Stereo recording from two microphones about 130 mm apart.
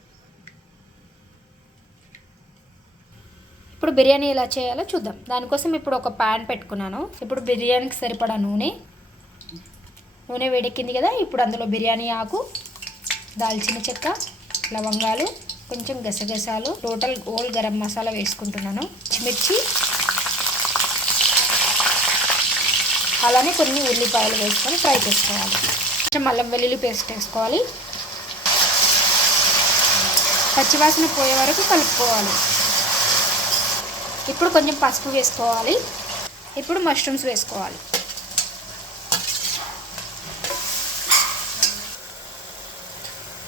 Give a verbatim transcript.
ఇప్పుడు బిర్యానీ ఎలా చేయాలో చూద్దాం. దానికోసం ఇప్పుడు ఒక ప్యాన్ పెట్టుకున్నాను. ఇప్పుడు బిర్యానీకి సరిపడా నూనె నూనె వేడెక్కింది కదా. ఇప్పుడు అందులో బిర్యానీ ఆకు, దాల్చిన చెక్క, లవంగాలు, కొంచెం గసగసాలు, టోటల్ హోల్ గరం మసాలా వేసుకుంటున్నాను. పచ్చిమిర్చి, అలానే కొన్ని ఉల్లిపాయలు వేసుకొని ఫ్రై చేసుకోవాలి. కొంచెం అల్లం వెల్లుల్లి పేస్ట్ వేసుకోవాలి. పచ్చివాసన పోయే వరకు కలుపుకోవాలి. ఇప్పుడు కొంచెం పసుపు వేసుకోవాలి. ఇప్పుడు మష్రూమ్స్ వేసుకోవాలి.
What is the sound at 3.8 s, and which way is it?
A woman's voice, 5° left (ahead or behind).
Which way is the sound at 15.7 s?
15° left (ahead or behind).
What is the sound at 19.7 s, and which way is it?
Frying, 5° left (ahead or behind).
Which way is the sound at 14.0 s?
5° left (ahead or behind).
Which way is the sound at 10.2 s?
20° left (ahead or behind).